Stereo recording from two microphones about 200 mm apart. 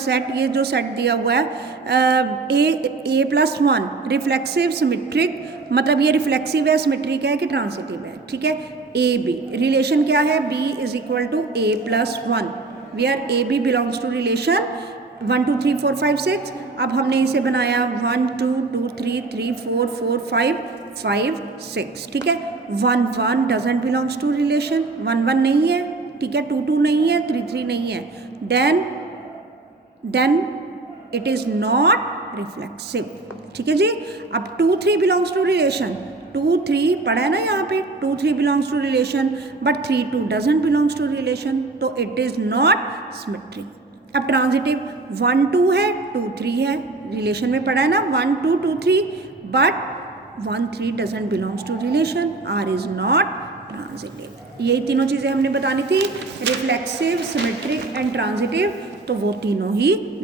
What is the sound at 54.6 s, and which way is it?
A woman's voice, 55° right (ahead or behind).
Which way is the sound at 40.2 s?
55° right (ahead or behind).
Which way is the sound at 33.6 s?
55° right (ahead or behind).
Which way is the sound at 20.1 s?
55° right (ahead or behind).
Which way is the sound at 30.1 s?
55° right (ahead or behind).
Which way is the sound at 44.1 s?
55° right (ahead or behind).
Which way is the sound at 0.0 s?
55° right (ahead or behind).